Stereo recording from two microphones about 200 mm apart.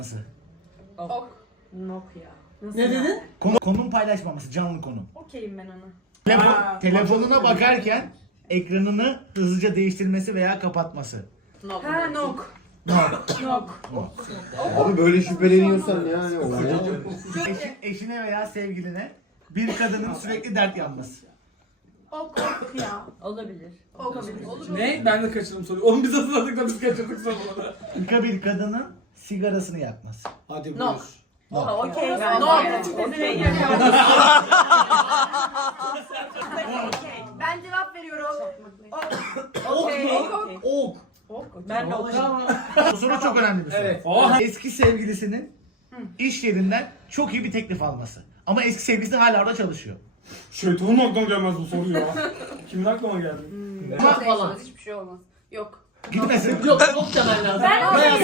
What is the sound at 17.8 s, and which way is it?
A man's voice, 50° right (ahead or behind).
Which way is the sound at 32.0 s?
5° left (ahead or behind).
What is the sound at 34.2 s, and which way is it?
Snicker, 10° left (ahead or behind).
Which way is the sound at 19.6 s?
55° right (ahead or behind).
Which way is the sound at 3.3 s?
50° right (ahead or behind).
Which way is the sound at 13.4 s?
5° left (ahead or behind).